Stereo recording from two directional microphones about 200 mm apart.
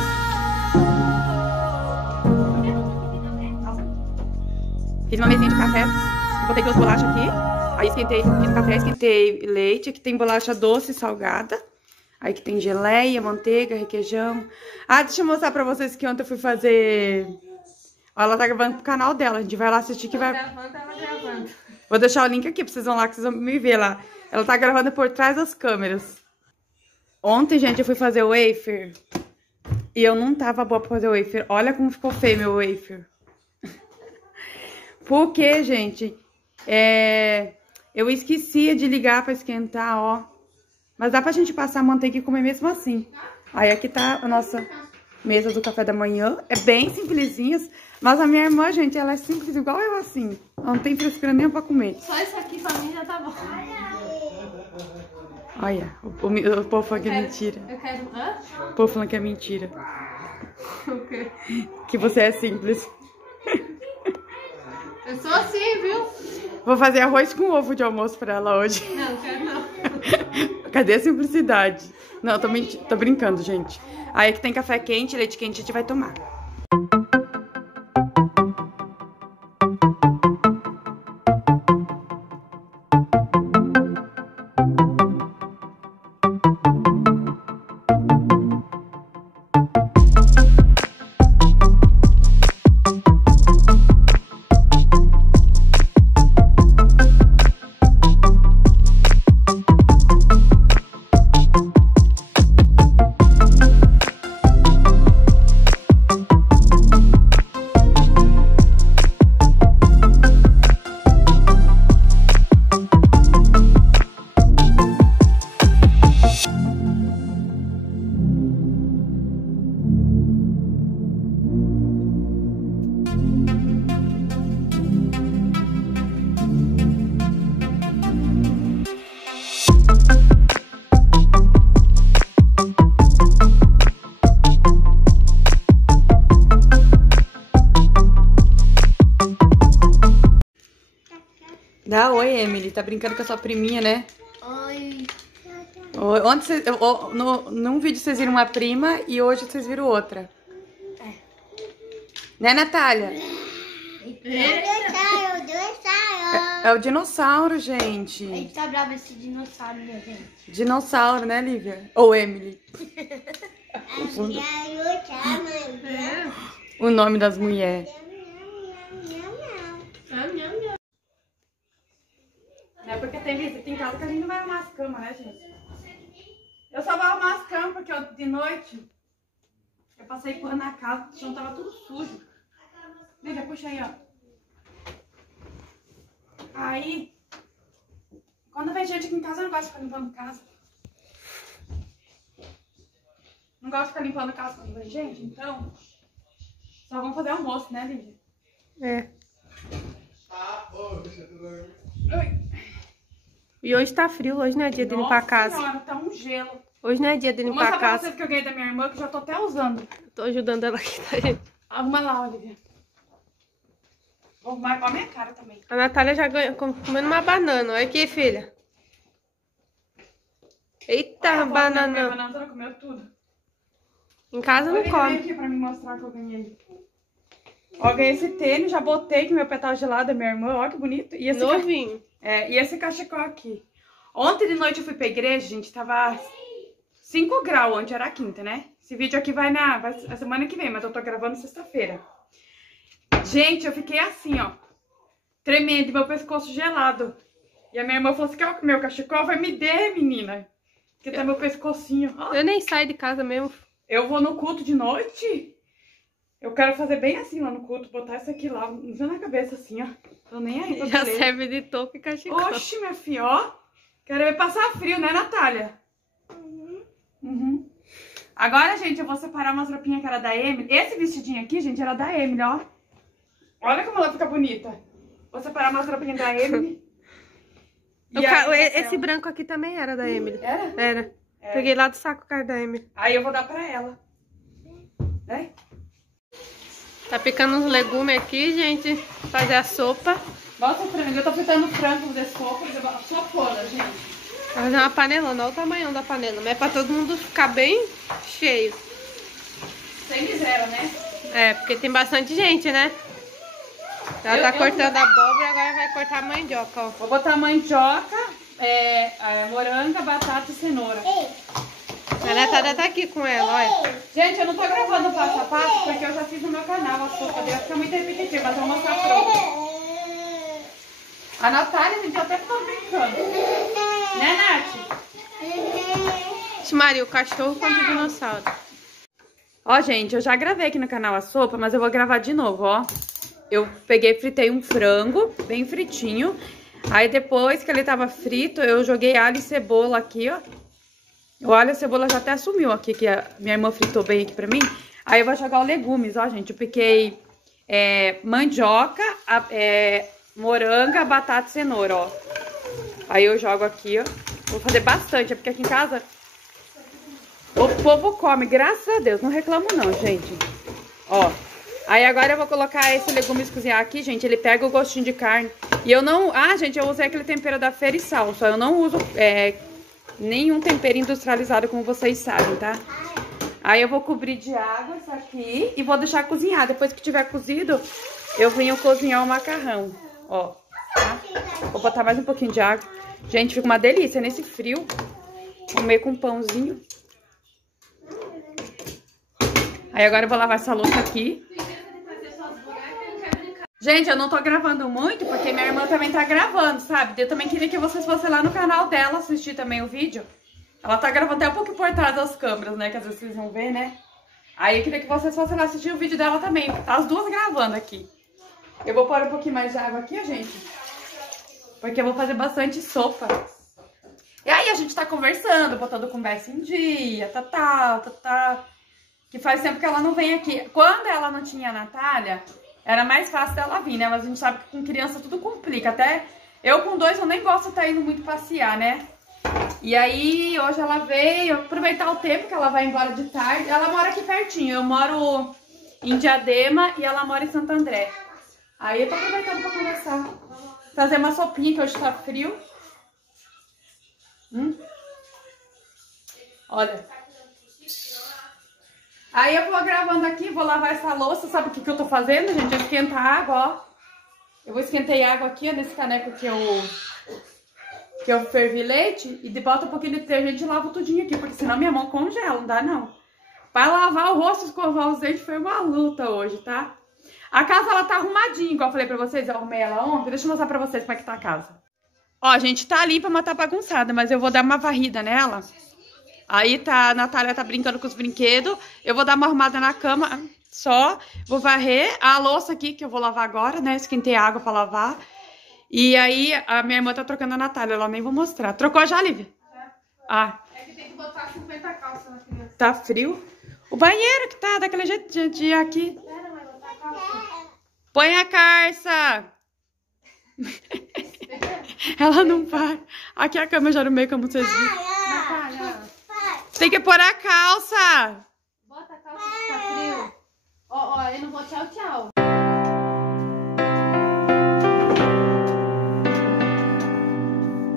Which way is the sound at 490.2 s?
Centre (ahead or behind).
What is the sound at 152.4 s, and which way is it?
Speech, centre (ahead or behind).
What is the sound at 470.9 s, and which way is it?
A woman's voice, 10° right (ahead or behind).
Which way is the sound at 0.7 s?
Centre (ahead or behind).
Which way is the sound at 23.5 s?
Centre (ahead or behind).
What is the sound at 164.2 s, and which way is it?
Child singing, 15° right (ahead or behind).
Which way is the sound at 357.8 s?
Centre (ahead or behind).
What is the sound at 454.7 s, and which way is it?
A woman's voice, 25° right (ahead or behind).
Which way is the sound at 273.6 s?
Centre (ahead or behind).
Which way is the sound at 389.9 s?
Centre (ahead or behind).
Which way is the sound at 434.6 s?
5° right (ahead or behind).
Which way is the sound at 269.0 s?
15° right (ahead or behind).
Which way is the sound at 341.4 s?
Centre (ahead or behind).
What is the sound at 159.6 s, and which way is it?
Speech, 20° left (ahead or behind).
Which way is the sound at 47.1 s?
10° left (ahead or behind).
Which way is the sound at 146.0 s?
Centre (ahead or behind).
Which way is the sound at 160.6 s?
Centre (ahead or behind).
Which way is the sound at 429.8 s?
Centre (ahead or behind).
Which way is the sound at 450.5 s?
15° right (ahead or behind).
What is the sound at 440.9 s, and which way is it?
A woman's voice, 15° right (ahead or behind).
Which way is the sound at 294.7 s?
Centre (ahead or behind).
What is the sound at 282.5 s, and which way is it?
Speech, 10° right (ahead or behind).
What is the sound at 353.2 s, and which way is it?
Speech, 5° left (ahead or behind).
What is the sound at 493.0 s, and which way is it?
Speech, 15° right (ahead or behind).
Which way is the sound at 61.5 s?
10° left (ahead or behind).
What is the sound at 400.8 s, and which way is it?
A woman's voice, centre (ahead or behind).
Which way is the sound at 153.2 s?
20° right (ahead or behind).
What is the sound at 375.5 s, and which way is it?
Speech, 10° right (ahead or behind).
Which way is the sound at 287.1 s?
5° right (ahead or behind).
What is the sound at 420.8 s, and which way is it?
A woman's voice, 10° right (ahead or behind).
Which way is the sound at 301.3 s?
5° right (ahead or behind).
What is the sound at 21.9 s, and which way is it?
Speech, centre (ahead or behind).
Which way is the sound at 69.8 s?
Centre (ahead or behind).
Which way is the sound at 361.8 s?
Centre (ahead or behind).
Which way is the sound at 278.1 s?
5° right (ahead or behind).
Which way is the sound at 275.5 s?
Centre (ahead or behind).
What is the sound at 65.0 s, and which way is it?
Speech, centre (ahead or behind).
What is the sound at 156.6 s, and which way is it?
Speech, 5° right (ahead or behind).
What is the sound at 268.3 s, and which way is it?
A woman's voice, 5° left (ahead or behind).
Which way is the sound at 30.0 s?
5° left (ahead or behind).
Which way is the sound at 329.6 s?
5° left (ahead or behind).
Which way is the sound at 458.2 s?
20° right (ahead or behind).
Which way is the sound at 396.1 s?
5° right (ahead or behind).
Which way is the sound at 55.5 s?
Centre (ahead or behind).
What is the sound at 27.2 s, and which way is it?
Speech, 10° left (ahead or behind).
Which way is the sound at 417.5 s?
10° right (ahead or behind).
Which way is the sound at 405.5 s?
Centre (ahead or behind).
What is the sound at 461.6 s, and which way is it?
A woman's voice, 10° right (ahead or behind).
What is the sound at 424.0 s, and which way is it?
A woman's voice, 10° right (ahead or behind).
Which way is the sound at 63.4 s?
10° left (ahead or behind).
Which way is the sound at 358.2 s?
10° right (ahead or behind).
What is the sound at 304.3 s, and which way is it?
Speech, 5° right (ahead or behind).